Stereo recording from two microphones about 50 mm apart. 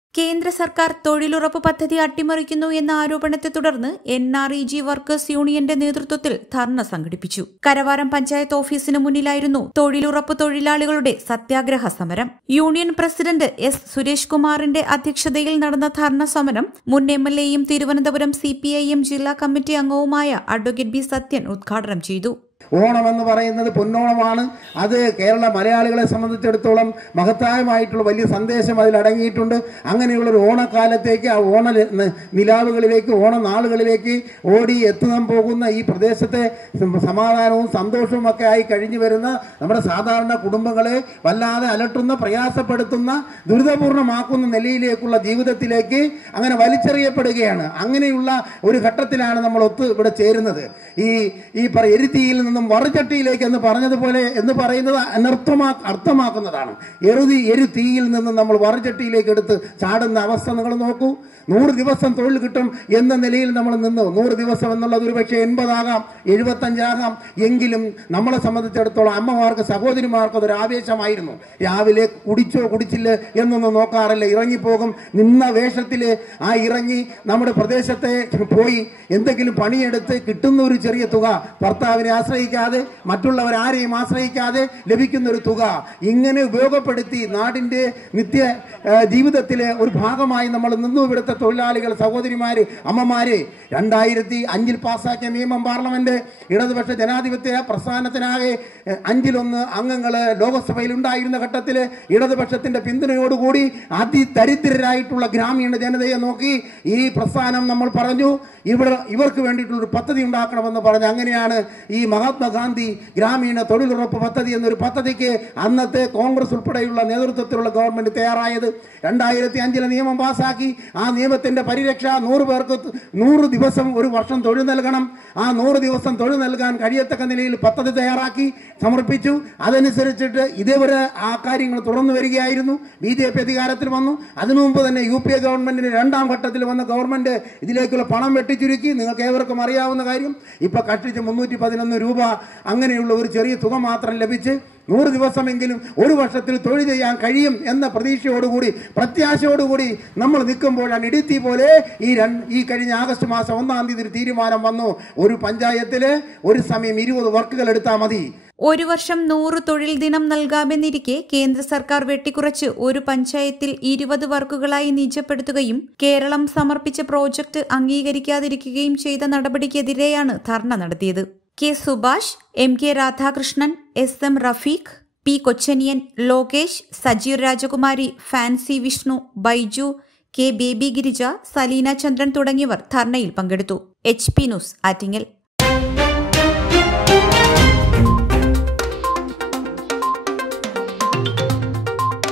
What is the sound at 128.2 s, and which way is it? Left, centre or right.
A man's voice, left.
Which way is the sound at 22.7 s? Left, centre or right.
Left.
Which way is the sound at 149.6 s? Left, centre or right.
Left.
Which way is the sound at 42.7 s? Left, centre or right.
Left.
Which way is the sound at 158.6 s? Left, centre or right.
Centre.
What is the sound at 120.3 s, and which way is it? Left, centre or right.
A man's voice, left.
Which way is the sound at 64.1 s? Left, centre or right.
Left.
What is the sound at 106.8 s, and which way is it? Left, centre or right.
A man's voice, left.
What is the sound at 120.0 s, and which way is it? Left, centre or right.
A man's voice, left.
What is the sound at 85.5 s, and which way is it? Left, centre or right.
A man's voice, left.